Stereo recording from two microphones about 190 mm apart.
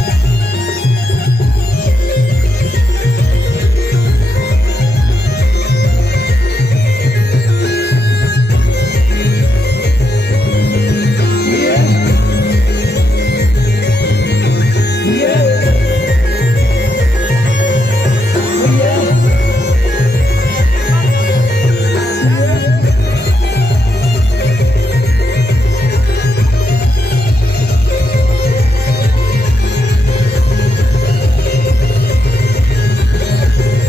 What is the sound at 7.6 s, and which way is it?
Music, 60° left (ahead or behind).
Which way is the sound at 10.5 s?
60° left (ahead or behind).